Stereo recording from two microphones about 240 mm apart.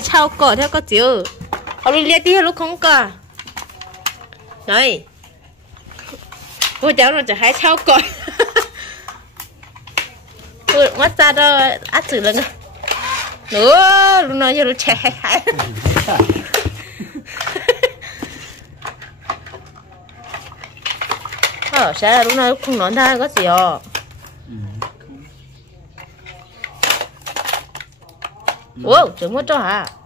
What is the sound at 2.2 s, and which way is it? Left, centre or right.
Speech, centre.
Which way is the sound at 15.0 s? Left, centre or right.
Centre.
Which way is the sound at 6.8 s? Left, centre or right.
Right.